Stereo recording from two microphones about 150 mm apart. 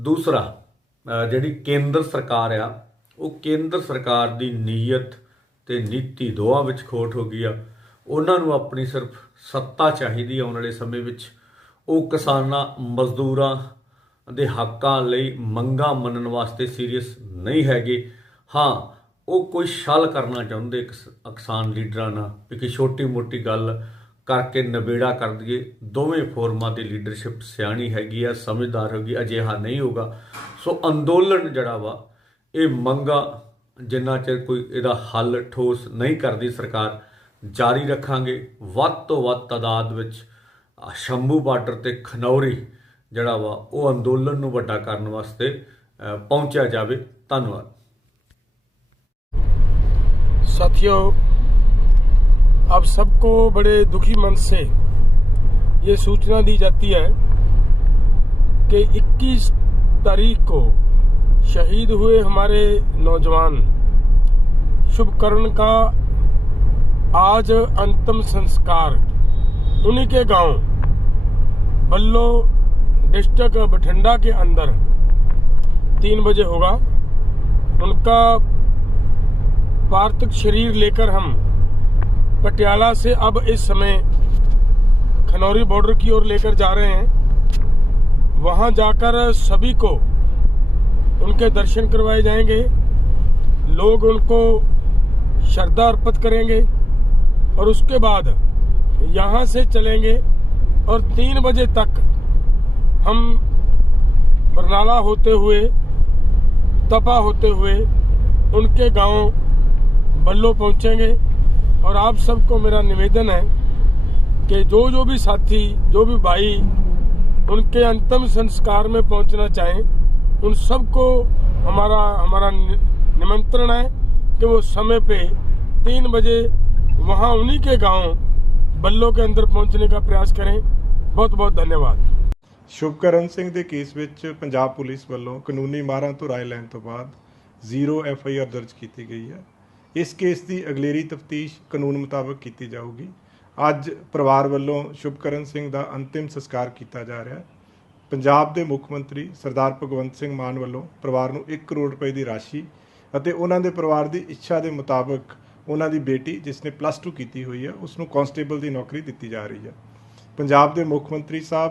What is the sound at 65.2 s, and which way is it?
Speech, 45° right (ahead or behind).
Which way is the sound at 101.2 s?
45° right (ahead or behind).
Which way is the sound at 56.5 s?
55° right (ahead or behind).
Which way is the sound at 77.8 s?
45° right (ahead or behind).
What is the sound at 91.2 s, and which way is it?
A man's voice, 45° right (ahead or behind).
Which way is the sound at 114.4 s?
45° right (ahead or behind).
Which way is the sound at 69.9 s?
55° right (ahead or behind).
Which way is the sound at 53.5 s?
65° right (ahead or behind).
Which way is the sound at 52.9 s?
55° right (ahead or behind).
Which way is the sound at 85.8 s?
50° right (ahead or behind).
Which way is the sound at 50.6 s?
40° right (ahead or behind).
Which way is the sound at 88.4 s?
40° right (ahead or behind).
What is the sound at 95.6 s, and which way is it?
Speech, 45° right (ahead or behind).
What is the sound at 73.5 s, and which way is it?
A man's voice, 50° right (ahead or behind).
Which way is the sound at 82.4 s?
45° right (ahead or behind).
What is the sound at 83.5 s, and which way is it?
Speech, 15° right (ahead or behind).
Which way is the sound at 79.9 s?
45° right (ahead or behind).